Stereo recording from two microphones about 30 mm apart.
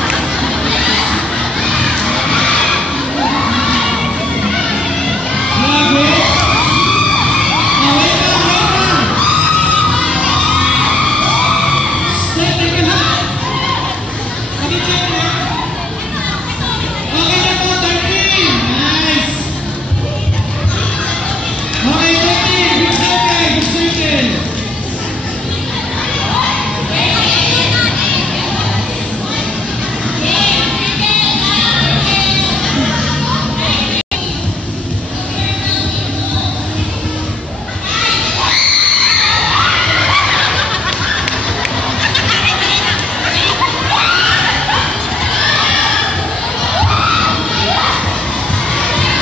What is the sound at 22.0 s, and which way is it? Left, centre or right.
Music, left.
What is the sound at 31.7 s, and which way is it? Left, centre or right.
Music, centre.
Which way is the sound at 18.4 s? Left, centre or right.
Centre.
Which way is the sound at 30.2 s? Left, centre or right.
Centre.